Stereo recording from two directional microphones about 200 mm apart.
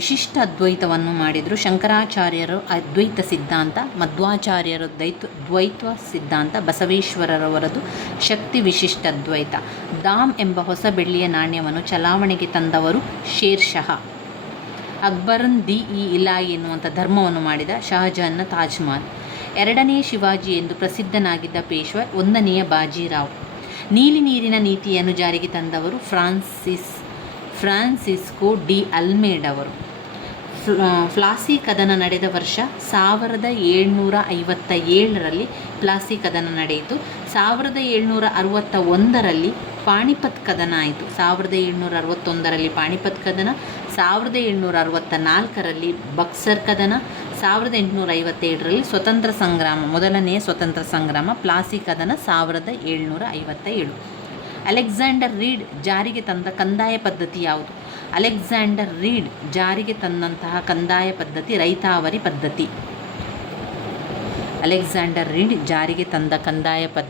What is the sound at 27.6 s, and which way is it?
A woman's voice, 50° left (ahead or behind).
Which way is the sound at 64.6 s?
55° left (ahead or behind).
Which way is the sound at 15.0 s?
50° left (ahead or behind).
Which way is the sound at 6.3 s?
55° left (ahead or behind).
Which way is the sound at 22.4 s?
50° left (ahead or behind).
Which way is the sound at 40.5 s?
55° left (ahead or behind).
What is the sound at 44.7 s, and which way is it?
A woman's voice, 50° left (ahead or behind).